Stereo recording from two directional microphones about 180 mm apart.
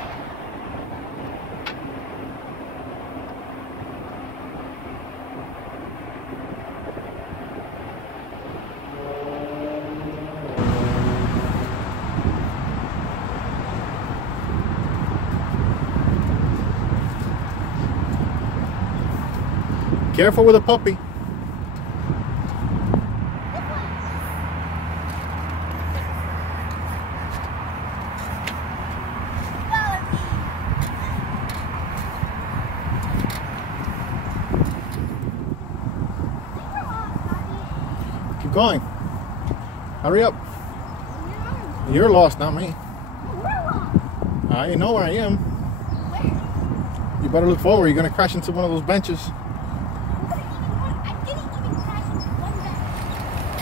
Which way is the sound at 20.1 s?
20° left (ahead or behind).